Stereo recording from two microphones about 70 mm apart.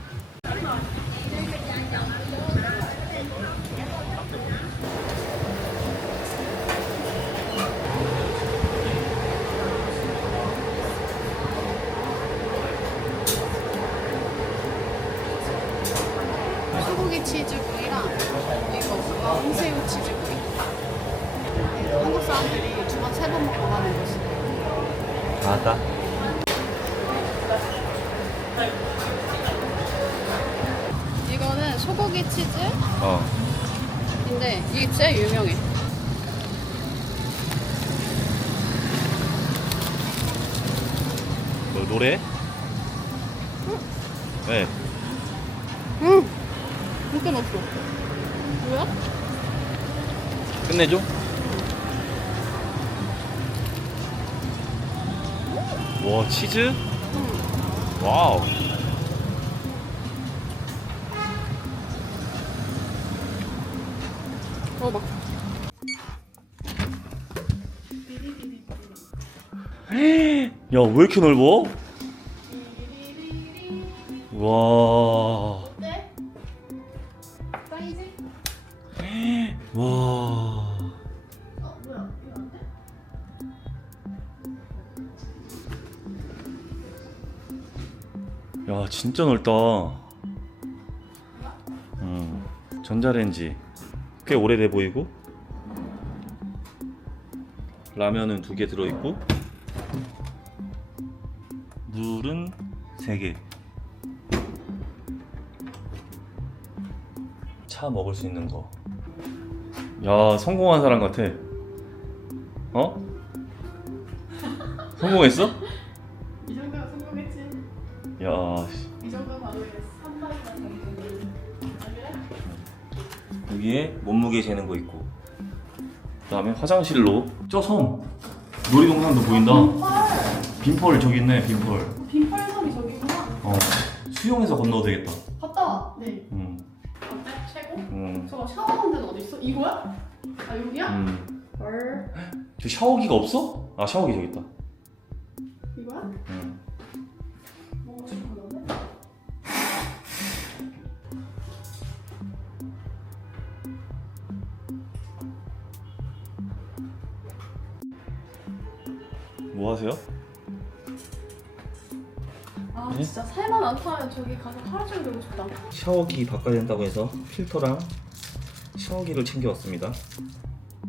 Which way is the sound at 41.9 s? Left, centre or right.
Centre.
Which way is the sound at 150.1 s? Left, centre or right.
Centre.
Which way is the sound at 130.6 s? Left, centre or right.
Centre.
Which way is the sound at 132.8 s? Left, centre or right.
Centre.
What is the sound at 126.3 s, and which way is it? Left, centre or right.
Speech, centre.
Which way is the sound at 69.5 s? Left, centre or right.
Centre.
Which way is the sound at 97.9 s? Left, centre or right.
Centre.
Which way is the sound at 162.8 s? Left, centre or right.
Centre.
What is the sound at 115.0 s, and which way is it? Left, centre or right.
Speech, centre.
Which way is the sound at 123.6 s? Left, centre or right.
Centre.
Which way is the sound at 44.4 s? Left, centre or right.
Centre.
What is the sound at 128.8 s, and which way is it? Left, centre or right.
Speech, centre.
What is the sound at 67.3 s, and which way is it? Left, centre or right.
Music, centre.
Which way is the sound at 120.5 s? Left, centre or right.
Centre.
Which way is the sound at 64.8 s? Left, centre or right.
Centre.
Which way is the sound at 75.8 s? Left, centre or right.
Centre.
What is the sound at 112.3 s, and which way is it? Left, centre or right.
Music, centre.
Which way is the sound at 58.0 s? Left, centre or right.
Centre.